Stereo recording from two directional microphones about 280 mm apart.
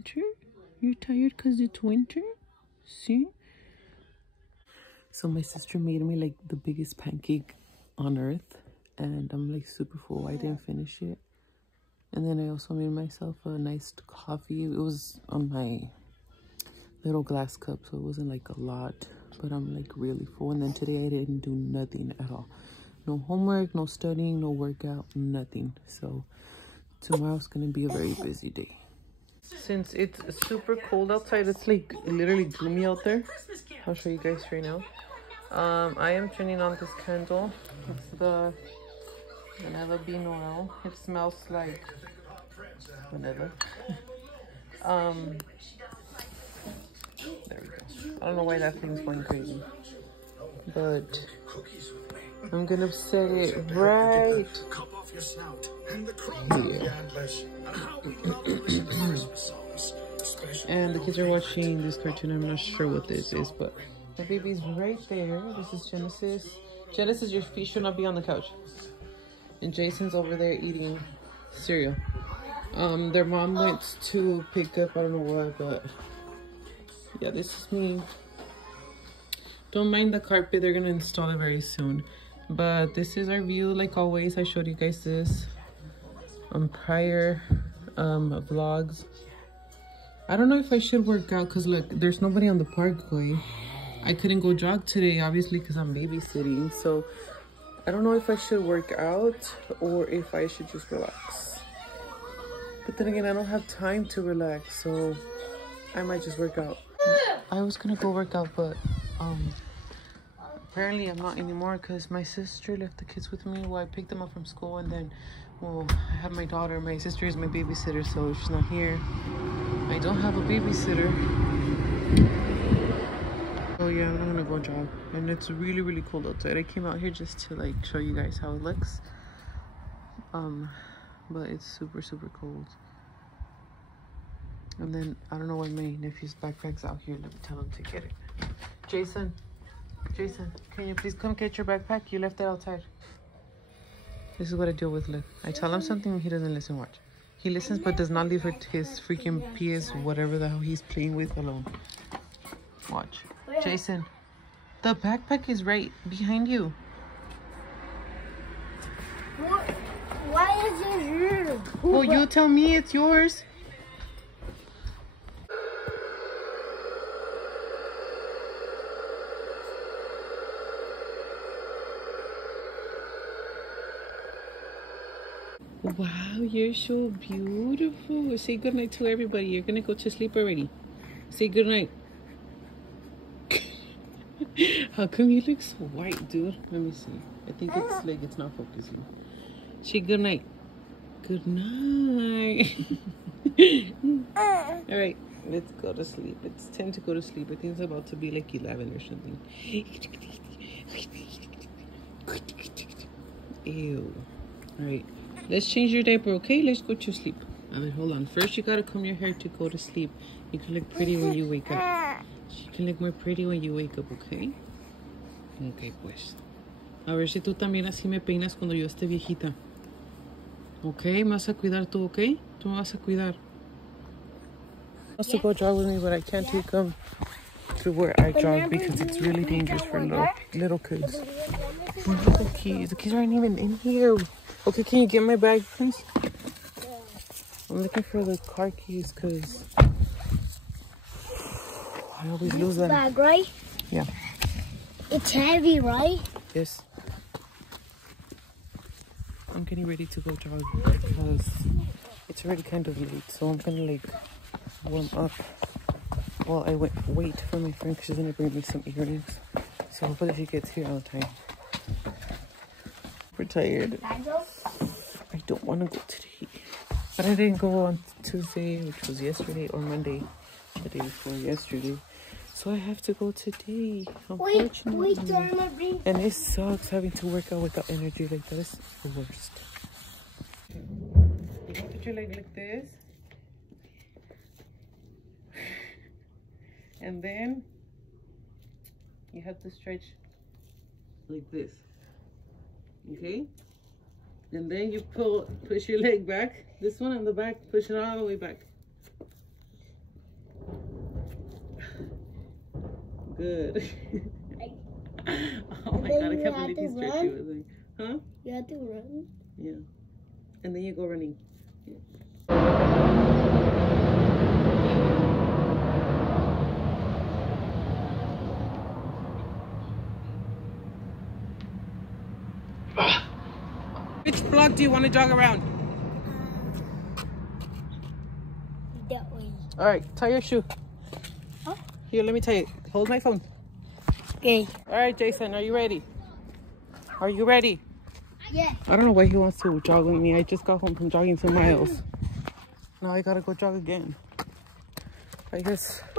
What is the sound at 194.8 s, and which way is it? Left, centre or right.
Speech, left.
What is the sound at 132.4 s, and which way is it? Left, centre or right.
Speech, left.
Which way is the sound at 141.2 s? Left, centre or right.
Centre.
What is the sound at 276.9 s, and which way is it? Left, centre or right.
Speech, centre.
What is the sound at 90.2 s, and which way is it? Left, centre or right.
Speech, centre.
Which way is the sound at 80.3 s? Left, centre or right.
Centre.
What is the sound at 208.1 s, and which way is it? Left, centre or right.
Speech, left.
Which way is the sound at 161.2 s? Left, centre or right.
Centre.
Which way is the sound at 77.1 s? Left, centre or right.
Centre.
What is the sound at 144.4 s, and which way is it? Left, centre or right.
Speech, centre.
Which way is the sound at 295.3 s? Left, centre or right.
Centre.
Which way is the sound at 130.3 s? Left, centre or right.
Centre.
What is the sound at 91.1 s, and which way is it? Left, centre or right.
Speech, centre.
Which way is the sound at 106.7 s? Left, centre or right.
Centre.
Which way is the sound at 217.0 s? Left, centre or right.
Left.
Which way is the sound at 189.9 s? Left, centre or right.
Left.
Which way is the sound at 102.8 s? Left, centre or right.
Centre.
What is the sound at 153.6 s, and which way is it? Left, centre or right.
Speech, centre.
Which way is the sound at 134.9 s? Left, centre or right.
Centre.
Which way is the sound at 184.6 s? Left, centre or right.
Left.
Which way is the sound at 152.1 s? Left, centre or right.
Centre.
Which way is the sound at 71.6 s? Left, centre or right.
Centre.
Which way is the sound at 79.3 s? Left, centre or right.
Centre.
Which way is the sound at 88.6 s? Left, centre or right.
Centre.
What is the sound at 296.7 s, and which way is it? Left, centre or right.
Speech, centre.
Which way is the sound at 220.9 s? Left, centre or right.
Centre.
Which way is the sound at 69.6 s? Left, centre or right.
Centre.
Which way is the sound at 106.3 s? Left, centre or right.
Centre.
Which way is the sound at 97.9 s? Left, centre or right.
Centre.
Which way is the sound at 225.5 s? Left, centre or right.
Right.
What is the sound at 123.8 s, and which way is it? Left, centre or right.
A man's voice, left.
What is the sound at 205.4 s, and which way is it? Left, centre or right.
Speech, left.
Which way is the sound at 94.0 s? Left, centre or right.
Centre.